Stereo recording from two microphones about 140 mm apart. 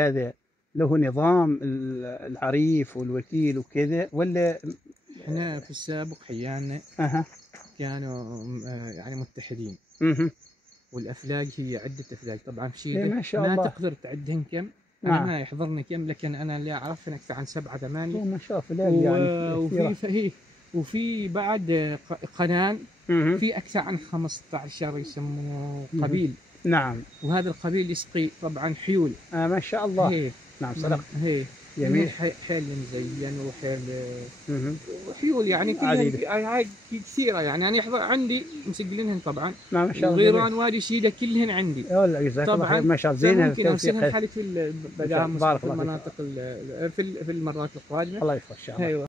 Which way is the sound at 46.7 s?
30° right (ahead or behind).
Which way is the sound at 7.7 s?
35° right (ahead or behind).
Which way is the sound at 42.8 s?
15° left (ahead or behind).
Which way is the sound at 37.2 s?
25° right (ahead or behind).